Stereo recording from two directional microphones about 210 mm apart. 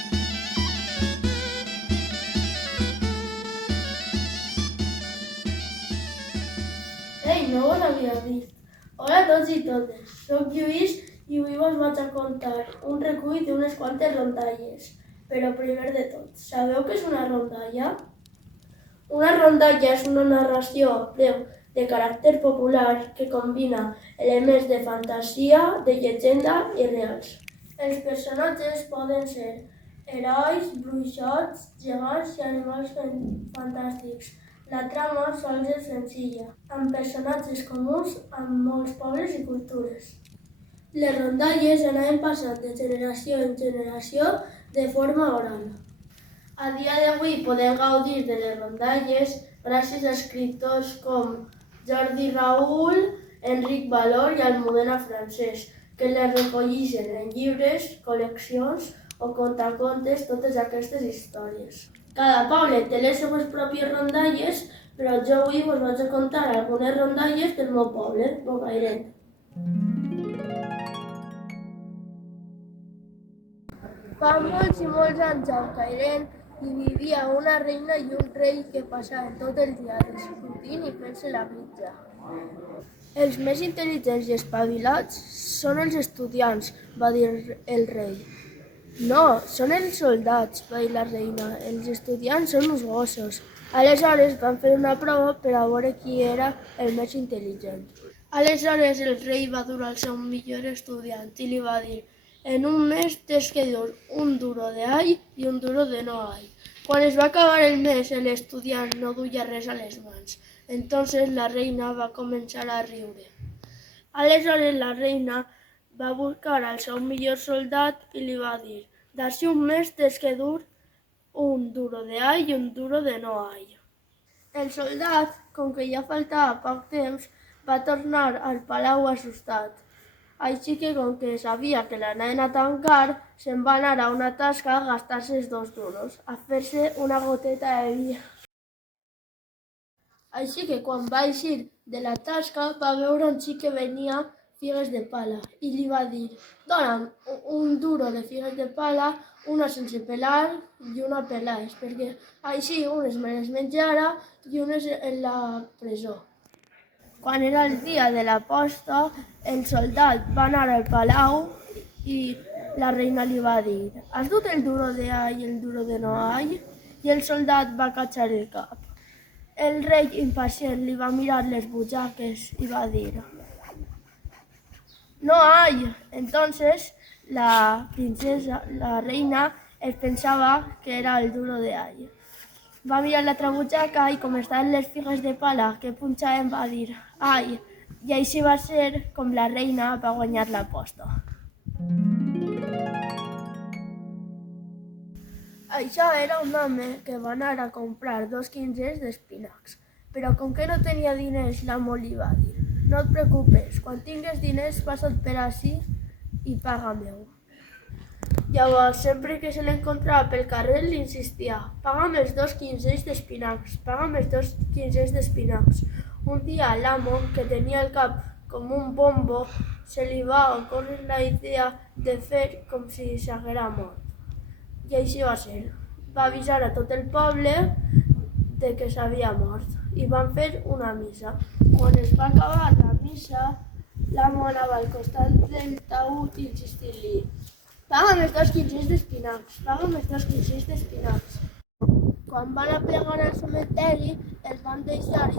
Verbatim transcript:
Ei, no lo había visto. Hola a tots i totes. Soc Lluís i avui us vaig a contar un recull d'unes quantes rondalles. Però primer de tot, sabeu què és una rondalla? Una rondalla és una narració de caràcter popular que combina elements de fantasia, de llegenda i reals. Els personatges poden ser herois, bruixots, gegants i animals fantàstics. La trama sols és senzilla, amb personatges comuns amb molts pobles i cultures. Les rondalles anaven passant de generació en generació de forma oral. A dia d'avui podem gaudir de les rondalles gràcies a escriptors com Jordi Raül, Enric Valor i Almudena Francès, que les recolleixen en llibres, col·leccions o contacontes totes aquestes històries. Cada poble té les seves pròpies rondalles, però jo avui us vaig a contar algunes rondalles del meu poble, Bogairet. Fa molts i molts anys a Bogairet hi vivia una reina i un rei que passaven tot el dia discutint i fent-se la mitja. Els més intel·ligents i espavilats són els estudiants, va dir el rei. No, són els soldats, va dir la reina. Els estudiants són uns gossos. Aleshores van fer una prova per a veure qui era el més intel·ligent. Aleshores el rei va dur al seu millor estudiant i li va dir: en un mes tens que dur un duro de all i un duro de no all. Quan es va acabar el mes, l'estudiant no duia res a les mans. Entonces la reina va començar a riure. Aleshores la reina va buscar al seu millor soldat i li va dir: d'ací un mes tens que dur un duro de all i un duro de no all. El soldat, com que ja faltava poc temps, va tornar al palau assustat. Així que, com que sabia que l'anaven a tancar, se'n va anar a una tasca a gastar-se els dos duros, a fer-se una goteta de vi. Així que, quan va eixir de la tasca, va veure un xic que venia figues de pala i li va dir: dona'm un duro de figues de pala, una sense pelar i una pelades, perquè així unes me les menjara i unes en la presó. Quan era el dia de la posta, el soldat va anar al palau i la reina li va dir: has dut el duro de all i el duro de no all? I el soldat va catxar el cap. El rei, impacient, li va mirar les butxaques i va dir: no hay. Entonces la princesa, la reina, es pensava que era el duro de all. Va mirar l'altra butxaca i com estaven les figues de pala que punxaven va dir: ai. I així va ser com la reina va guanyar l'aposta. Això era un home que va anar a comprar dos quinzets d'espinacs, però com que no tenia diners, l'amo li va dir: no et preocupes, quan tingues diners passa't per ací i paga-m'ho. Llavors, sempre que se l'encontrava pel carrer, li insistia: paga'm els dos quinzets d'espinacs, paga'm els dos quinzets d'espinacs. Un dia l'amo, que tenia el cap com un bombo, se li va ocórrer la idea de fer com si s'haguera mort. I així va ser. Va avisar a tot el poble de que s'havia mort i van fer una missa. Quan es va acabar la missa, l'amo anava al costat del taüt insistint-li: paga'm els dos quinzets d'espinacs, paga'm els dos quinzets d'espinacs. Quan van a plegar al cementeri, els van deixar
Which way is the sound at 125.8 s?
5° left (ahead or behind).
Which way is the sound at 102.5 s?
10° left (ahead or behind).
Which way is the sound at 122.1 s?
15° left (ahead or behind).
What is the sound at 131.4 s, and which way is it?
A woman's voice, 10° left (ahead or behind).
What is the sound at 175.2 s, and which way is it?
A woman's voice, 15° left (ahead or behind).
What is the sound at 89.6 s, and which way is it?
A woman's voice, 15° left (ahead or behind).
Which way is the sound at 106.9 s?
10° left (ahead or behind).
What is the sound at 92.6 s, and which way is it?
A woman's voice, 20° left (ahead or behind).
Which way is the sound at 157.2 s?
15° left (ahead or behind).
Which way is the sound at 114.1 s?
10° left (ahead or behind).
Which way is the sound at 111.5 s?
10° left (ahead or behind).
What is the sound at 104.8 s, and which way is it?
A woman's voice, 10° left (ahead or behind).